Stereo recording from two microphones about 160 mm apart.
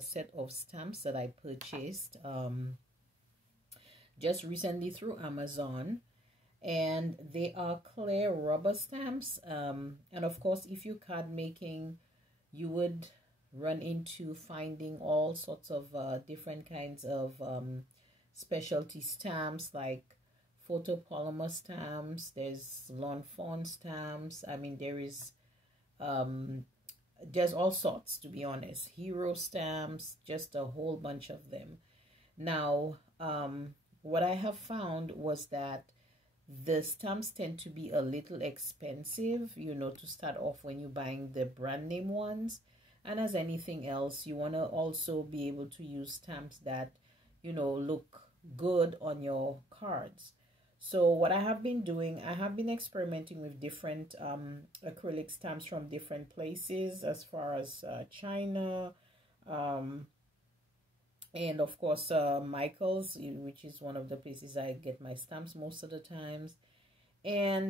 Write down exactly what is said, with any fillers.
set of stamps that I purchased um, just recently through Amazon. And they are clear rubber stamps. Um, and of course, if you're card making, you would run into finding all sorts of uh, different kinds of um, specialty stamps, like photopolymer stamps. There's Lawn Fawn stamps. I mean, there is um, there's all sorts, to be honest. Hero stamps, just a whole bunch of them. Now, um, what I have found was that the stamps tend to be a little expensive, you know, to start off when you're buying the brand name ones. And as anything else, you want to also be able to use stamps that, you know, look good on your cards. So what I have been doing, I have been experimenting with different um, acrylic stamps from different places, as far as uh, China, um, and of course uh, Michael's, which is one of the places I get my stamps most of the times. And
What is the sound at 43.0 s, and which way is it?
Speech, 30° right (ahead or behind).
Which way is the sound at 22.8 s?
35° right (ahead or behind).